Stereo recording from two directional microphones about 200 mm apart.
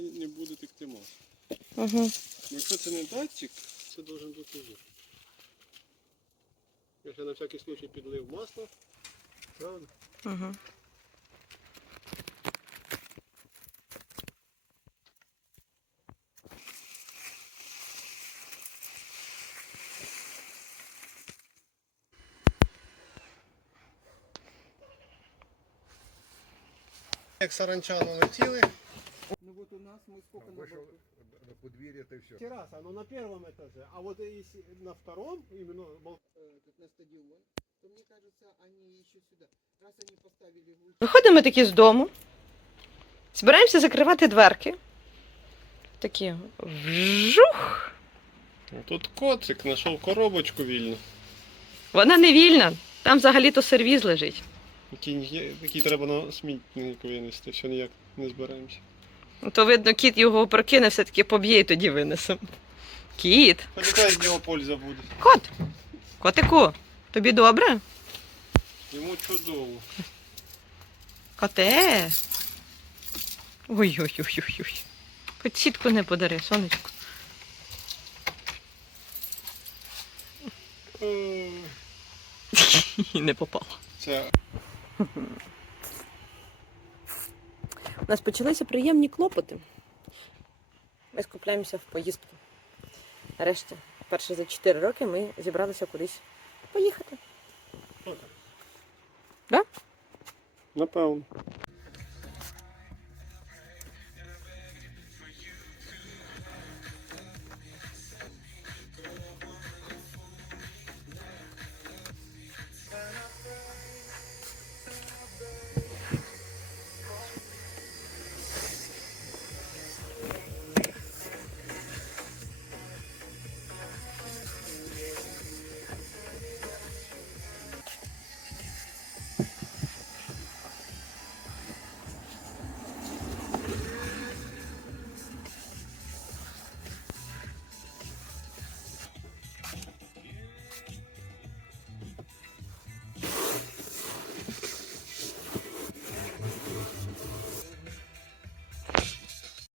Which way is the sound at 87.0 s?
15° right (ahead or behind).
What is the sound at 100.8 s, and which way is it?
Speech, 15° right (ahead or behind).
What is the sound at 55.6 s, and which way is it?
Speech, 35° right (ahead or behind).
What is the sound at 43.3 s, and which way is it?
Speech, 5° right (ahead or behind).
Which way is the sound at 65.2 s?
5° right (ahead or behind).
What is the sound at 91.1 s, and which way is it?
Speech, 15° right (ahead or behind).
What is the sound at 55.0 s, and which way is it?
Speech, 45° right (ahead or behind).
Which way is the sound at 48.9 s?
45° right (ahead or behind).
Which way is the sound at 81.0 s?
40° right (ahead or behind).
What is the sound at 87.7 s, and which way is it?
Speech, 15° right (ahead or behind).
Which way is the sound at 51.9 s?
Centre (ahead or behind).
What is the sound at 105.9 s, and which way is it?
Music, 55° left (ahead or behind).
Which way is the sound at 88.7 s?
30° right (ahead or behind).